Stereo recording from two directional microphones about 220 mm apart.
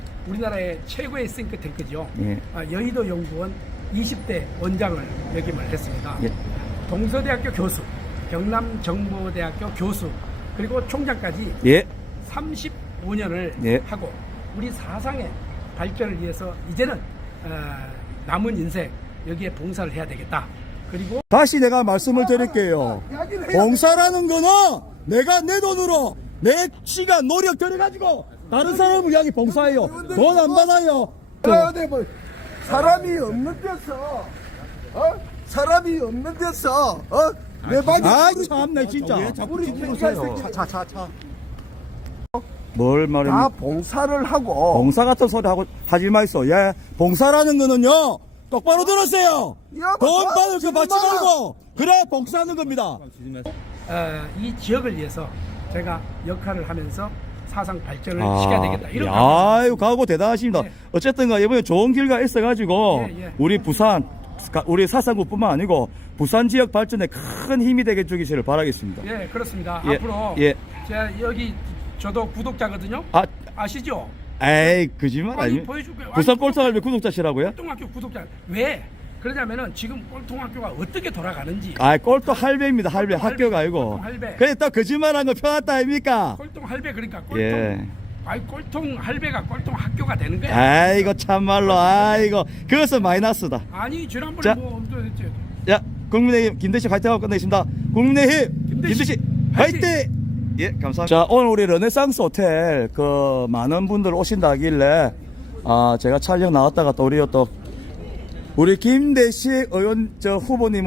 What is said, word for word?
우리나라의 최고의 싱크탱크죠. 예. 여의도 연구원 이십 대 원장을 역임을 했습니다. 예. 동서대학교 교수, 경남정보대학교 교수, 그리고 총장까지 예. 삼십오 년을 예. 하고 우리 사상의 발전을 위해서 이제는 어, 남은 인생 여기에 봉사를 해야 되겠다. 그리고 다시 내가 말씀을 드릴게요. 봉사라는 거는 내가 내 돈으로 내 시간 노력 들여가지고 다른 사람을 위하게 봉사해요. 돈 안 받아요. 뭐 사람이 없는 데서 어? 사람이 없는 데서 어? 내 방에 아이 참내 진짜 우리 차차차 뭘 말해? 다 봉사를 하고 봉사 같은 소리 하고 하지 마이소. 예, 봉사라는 거는요 똑바로 들으세요. 돈 받을 거 받지 말고 그래 봉사하는 겁니다. 어, 이 지역을 위해서 제가 역할을 하면서 사상 발전을 아, 시켜야 되겠다. 이런 아유 각오 대단하십니다. 네. 어쨌든가 이번에 좋은 결과 있어가지고 예, 예. 우리 부산 우리 사상구뿐만 아니고 부산 지역 발전에 큰 힘이 되게 주기를 바라겠습니다. 예, 그렇습니다. 예, 앞으로 예. 제가 여기 저도 구독자거든요. 아, 아시죠? 에이, 거짓말 아니 보여줄게요. 부산 꼴통할배 구독자시라고요? 꼴통학교 구독자. 왜? 그러냐면은 지금 꼴통학교가 어떻게 돌아가는지. 아, 꼴통할배입니다. 할배, 할배 학교가 아니고. 꼴통할배. 그래 또 거짓말한 거 편하다 아닙니까? 꼴통할배 그러니까 꼴통. 예. 아이 꼴통할배가 꼴통학교가 되는 거야. 아이고 참말로 아이고 그것은 마이너스다. 아니 지난번에 자, 뭐 엄청 했지. 야, 국민의힘 김대식 화이팅하고 끝내겠습니다. 국민의힘 김대식, 김대식 화이팅! 화이팅! 예, 감사합니다. 자, 오늘 우리 르네상스 호텔 그 많은 분들 오신다 하길래 아 제가 촬영 나왔다가 또 우리 또 우리 김대식 의원 저 후보님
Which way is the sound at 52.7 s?
30° left (ahead or behind).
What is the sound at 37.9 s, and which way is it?
A man's voice, 50° left (ahead or behind).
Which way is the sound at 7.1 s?
5° left (ahead or behind).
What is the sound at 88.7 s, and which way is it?
A man's voice, centre (ahead or behind).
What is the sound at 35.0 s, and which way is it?
Vehicle, 20° left (ahead or behind).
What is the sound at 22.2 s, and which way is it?
Speech, 20° left (ahead or behind).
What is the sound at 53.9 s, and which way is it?
Speech, 5° left (ahead or behind).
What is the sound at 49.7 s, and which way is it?
Speech, 15° left (ahead or behind).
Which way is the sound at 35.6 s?
10° left (ahead or behind).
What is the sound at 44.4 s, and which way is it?
Speech, 5° left (ahead or behind).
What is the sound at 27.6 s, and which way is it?
A man's voice, 55° left (ahead or behind).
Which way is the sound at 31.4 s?
Centre (ahead or behind).